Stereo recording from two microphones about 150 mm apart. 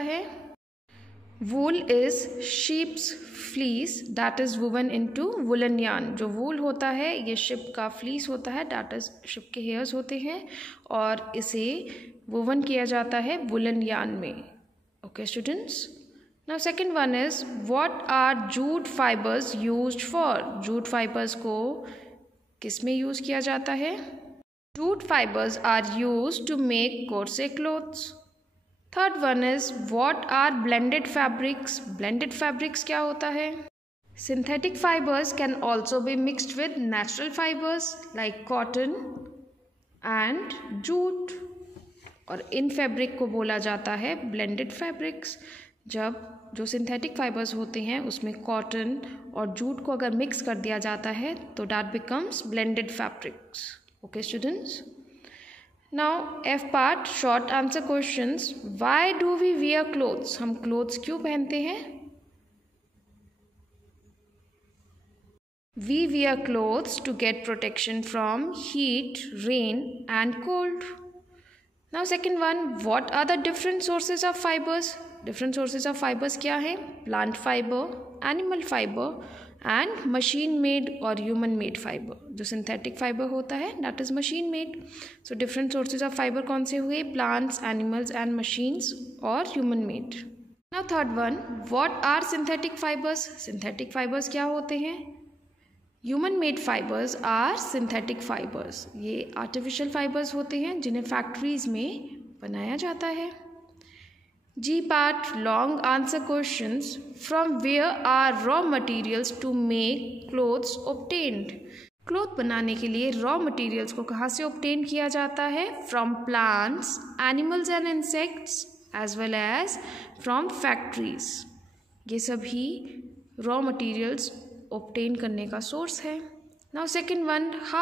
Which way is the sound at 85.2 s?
5° left (ahead or behind).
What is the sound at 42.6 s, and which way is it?
A woman's voice, 10° left (ahead or behind).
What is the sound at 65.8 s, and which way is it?
A woman's voice, 5° left (ahead or behind).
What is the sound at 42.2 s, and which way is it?
Speech, 10° left (ahead or behind).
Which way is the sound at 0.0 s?
5° left (ahead or behind).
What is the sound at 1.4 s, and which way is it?
A woman's voice, 5° left (ahead or behind).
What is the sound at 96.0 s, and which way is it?
A woman's voice, centre (ahead or behind).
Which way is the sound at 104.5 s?
Centre (ahead or behind).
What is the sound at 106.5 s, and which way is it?
A woman's voice, centre (ahead or behind).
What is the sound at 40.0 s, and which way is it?
A woman's voice, 20° left (ahead or behind).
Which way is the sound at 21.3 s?
5° left (ahead or behind).